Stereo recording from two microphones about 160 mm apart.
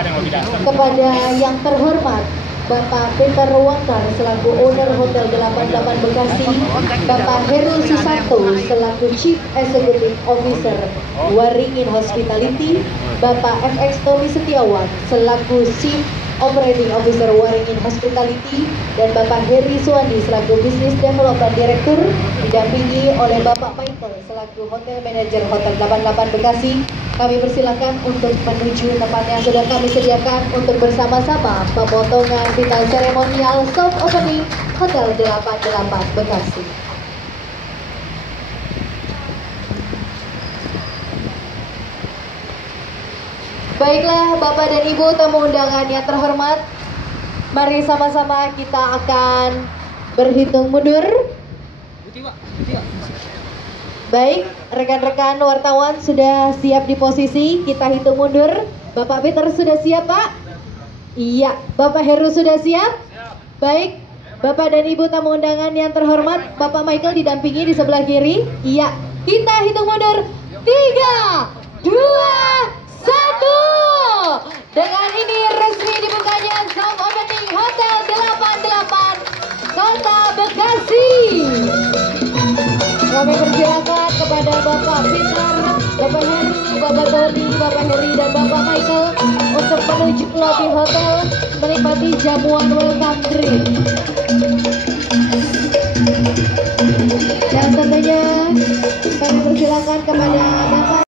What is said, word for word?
Kepada yang terhormat Bapak Peter Wangkar selaku owner Hotel delapan puluh delapan Bekasi, Bapak Heru Susanto selaku Chief Executive Officer Waringin Hospitality, Bapak F X Tommy Setiawan selaku Chief Operating Officer Waringin Hospitality, dan Bapak Heri Suwandi selaku Business Development Director, didampingi oleh Bapak Michael selaku Hotel Manager Hotel delapan puluh delapan Bekasi. Kami persilakan untuk menuju tempat yang sudah kami sediakan untuk bersama-sama pemotongan vital seremonial soft opening Hotel delapan puluh delapan Bekasi. Baiklah Bapak dan Ibu tamu undangan yang terhormat, mari sama-sama kita akan berhitung mundur. Baik, rekan-rekan wartawan sudah siap di posisi, kita hitung mundur. Bapak Peter sudah siap Pak? Iya. Bapak Heru sudah siap? Baik, Bapak dan Ibu tamu undangan yang terhormat, Bapak Michael didampingi di sebelah kiri. Iya, kita hitung mundur. Tiga, dua, satu. Dengan ini resmi dibukanya soft opening Hotel delapan puluh delapan Kota Bekasi. Kami persilakan kepada Bapak Peter, Bapak Heru, Bapak Tony, Bapak Heri, dan Bapak Michael untuk menuju lobi hotel menikmati jamuan welcome drink. Dan tentunya kami persilakan kepada Bapak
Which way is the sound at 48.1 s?
35° left (ahead or behind).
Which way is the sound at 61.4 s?
35° left (ahead or behind).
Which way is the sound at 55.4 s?
40° left (ahead or behind).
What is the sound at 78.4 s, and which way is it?
Music, 30° left (ahead or behind).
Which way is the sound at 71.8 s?
25° left (ahead or behind).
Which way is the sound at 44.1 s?
30° left (ahead or behind).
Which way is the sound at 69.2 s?
90° left.